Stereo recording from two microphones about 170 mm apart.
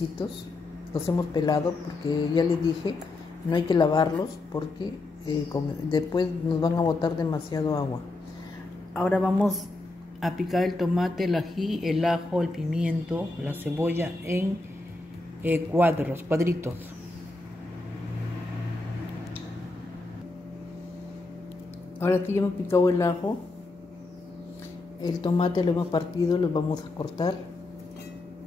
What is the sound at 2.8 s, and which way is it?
Speech, 25° left (ahead or behind).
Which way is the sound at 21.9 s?
15° left (ahead or behind).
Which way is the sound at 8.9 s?
5° left (ahead or behind).